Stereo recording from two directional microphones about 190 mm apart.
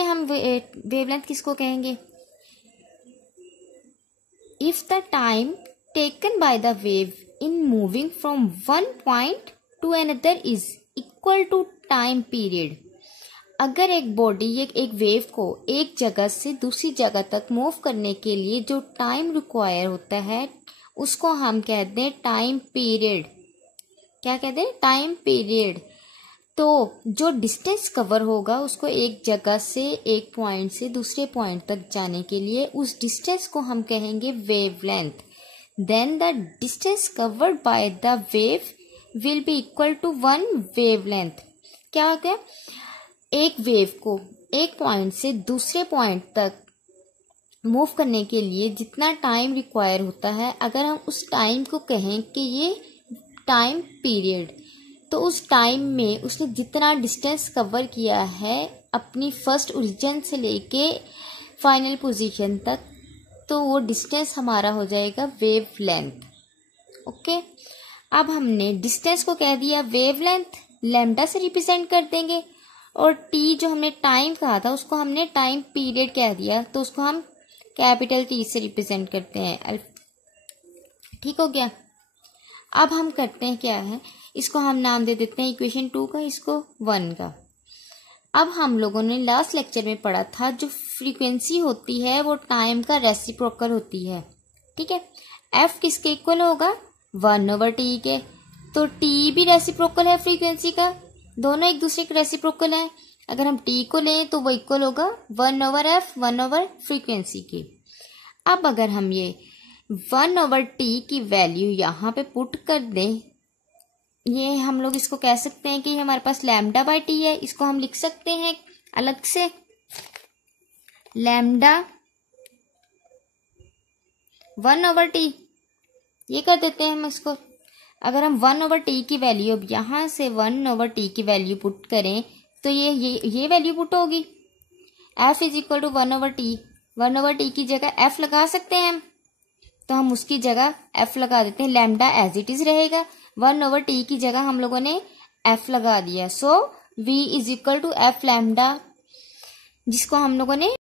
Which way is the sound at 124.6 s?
40° left (ahead or behind).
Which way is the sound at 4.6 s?
30° left (ahead or behind).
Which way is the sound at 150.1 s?
35° left (ahead or behind).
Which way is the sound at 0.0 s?
30° left (ahead or behind).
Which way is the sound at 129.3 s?
30° left (ahead or behind).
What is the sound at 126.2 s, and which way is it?
A woman's voice, 30° left (ahead or behind).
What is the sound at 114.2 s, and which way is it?
Speech, 30° left (ahead or behind).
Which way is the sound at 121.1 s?
40° left (ahead or behind).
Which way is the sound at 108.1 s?
25° left (ahead or behind).